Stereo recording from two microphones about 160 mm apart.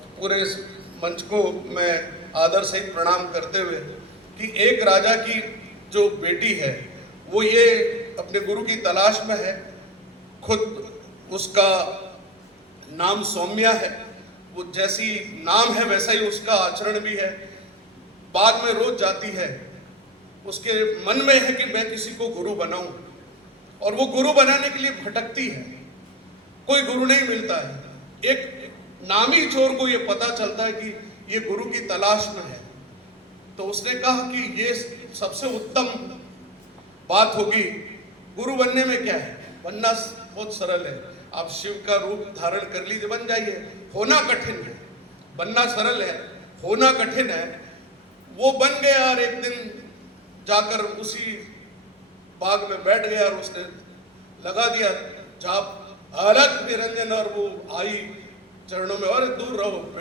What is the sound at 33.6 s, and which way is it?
A man's voice, 40° right (ahead or behind).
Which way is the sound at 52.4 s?
40° right (ahead or behind).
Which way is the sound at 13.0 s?
40° right (ahead or behind).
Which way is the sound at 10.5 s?
40° right (ahead or behind).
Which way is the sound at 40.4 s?
40° right (ahead or behind).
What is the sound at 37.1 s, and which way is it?
A man's voice, 40° right (ahead or behind).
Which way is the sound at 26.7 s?
40° right (ahead or behind).